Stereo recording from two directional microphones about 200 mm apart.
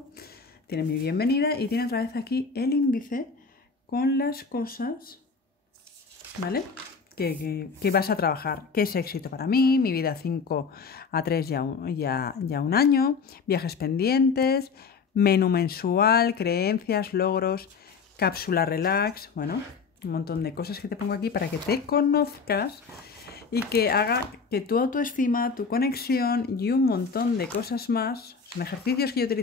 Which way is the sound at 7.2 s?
50° left (ahead or behind).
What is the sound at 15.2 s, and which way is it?
Speech, 50° left (ahead or behind).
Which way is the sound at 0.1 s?
50° left (ahead or behind).